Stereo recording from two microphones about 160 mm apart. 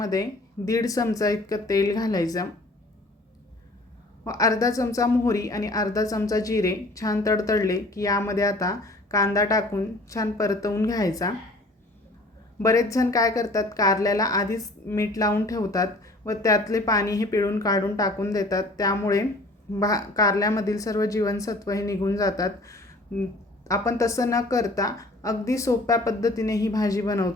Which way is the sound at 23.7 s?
20° left (ahead or behind).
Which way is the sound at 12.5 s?
20° left (ahead or behind).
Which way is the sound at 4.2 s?
20° left (ahead or behind).